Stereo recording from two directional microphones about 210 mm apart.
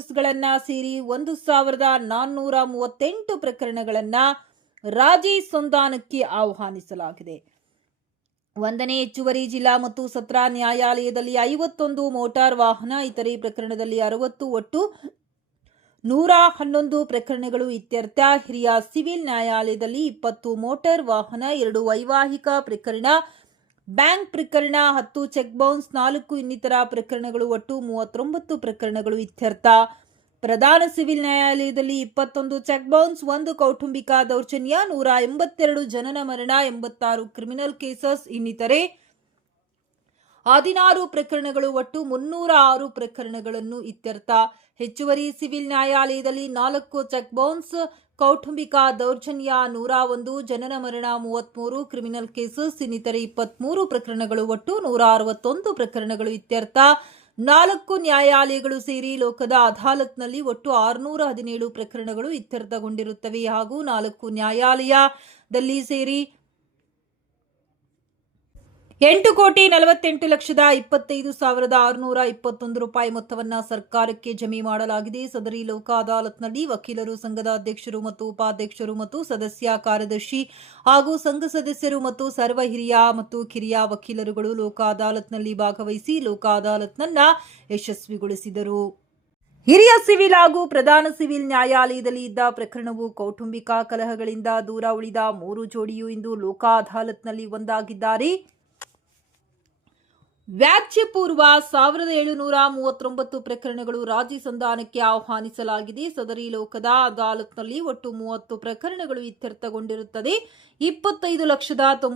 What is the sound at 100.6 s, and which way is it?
Speech, 30° right (ahead or behind).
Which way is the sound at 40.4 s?
35° right (ahead or behind).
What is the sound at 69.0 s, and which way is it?
A woman's voice, 30° right (ahead or behind).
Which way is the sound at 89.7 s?
15° right (ahead or behind).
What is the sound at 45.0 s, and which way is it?
Speech, 30° right (ahead or behind).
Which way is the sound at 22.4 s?
25° right (ahead or behind).